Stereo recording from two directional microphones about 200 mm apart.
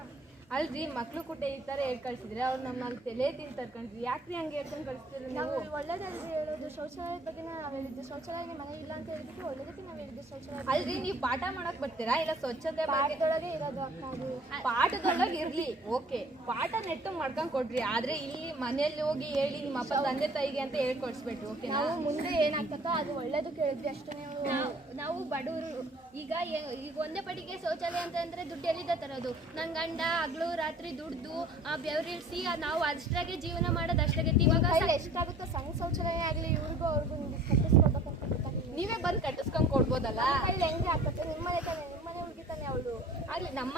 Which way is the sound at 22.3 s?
25° right (ahead or behind).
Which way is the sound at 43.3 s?
5° left (ahead or behind).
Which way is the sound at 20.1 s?
5° left (ahead or behind).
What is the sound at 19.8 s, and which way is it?
Speech, 15° right (ahead or behind).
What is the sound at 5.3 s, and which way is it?
Speech, 10° right (ahead or behind).